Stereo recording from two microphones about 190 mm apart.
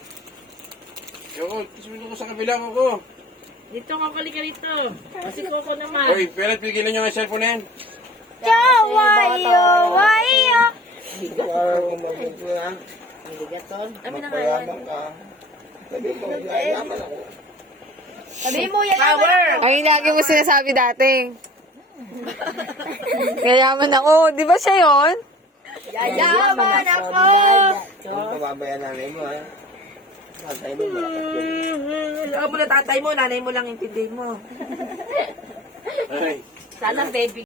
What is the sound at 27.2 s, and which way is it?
Speech, 35° right (ahead or behind).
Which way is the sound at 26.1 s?
25° right (ahead or behind).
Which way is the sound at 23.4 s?
25° right (ahead or behind).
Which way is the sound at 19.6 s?
35° right (ahead or behind).